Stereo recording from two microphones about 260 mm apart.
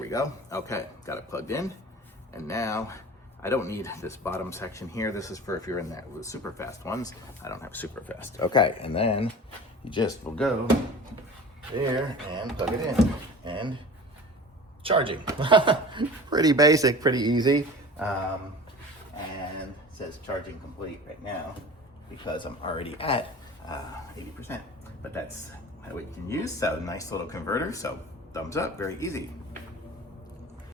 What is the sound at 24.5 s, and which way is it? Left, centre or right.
Speech, centre.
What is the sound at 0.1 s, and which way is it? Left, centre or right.
Speech, centre.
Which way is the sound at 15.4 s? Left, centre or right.
Centre.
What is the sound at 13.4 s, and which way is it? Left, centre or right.
Speech, centre.